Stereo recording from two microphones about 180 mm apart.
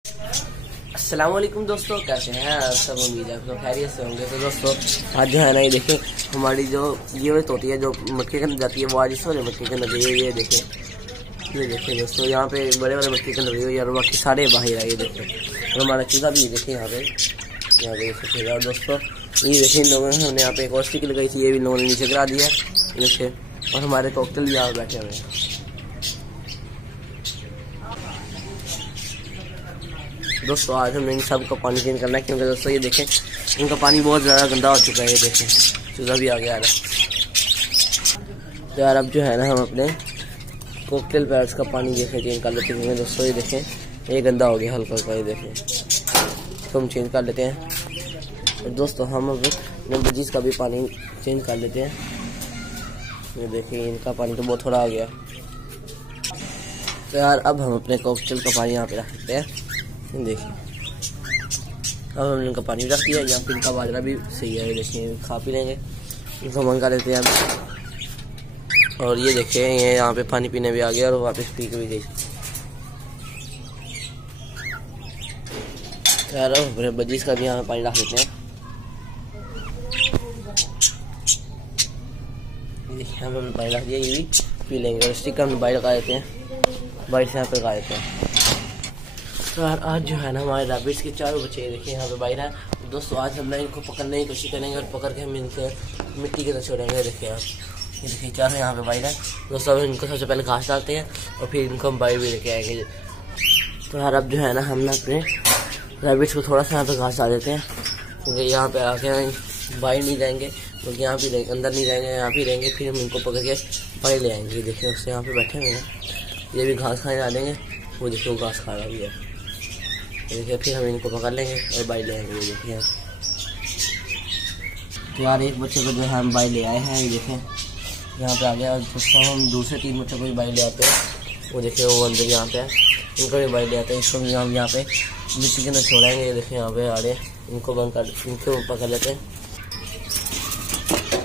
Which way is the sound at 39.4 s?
15° left (ahead or behind).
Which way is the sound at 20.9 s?
25° left (ahead or behind).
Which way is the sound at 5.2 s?
35° left (ahead or behind).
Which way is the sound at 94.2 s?
Centre (ahead or behind).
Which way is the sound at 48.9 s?
10° left (ahead or behind).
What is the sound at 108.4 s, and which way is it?
Speech, 5° right (ahead or behind).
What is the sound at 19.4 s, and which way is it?
Speech, 30° left (ahead or behind).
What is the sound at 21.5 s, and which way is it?
Speech, 10° left (ahead or behind).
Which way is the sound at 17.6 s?
10° left (ahead or behind).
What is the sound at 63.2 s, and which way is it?
Speech, 20° right (ahead or behind).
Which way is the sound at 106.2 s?
Centre (ahead or behind).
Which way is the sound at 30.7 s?
Centre (ahead or behind).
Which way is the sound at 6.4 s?
Centre (ahead or behind).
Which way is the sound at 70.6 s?
5° right (ahead or behind).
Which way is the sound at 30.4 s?
15° right (ahead or behind).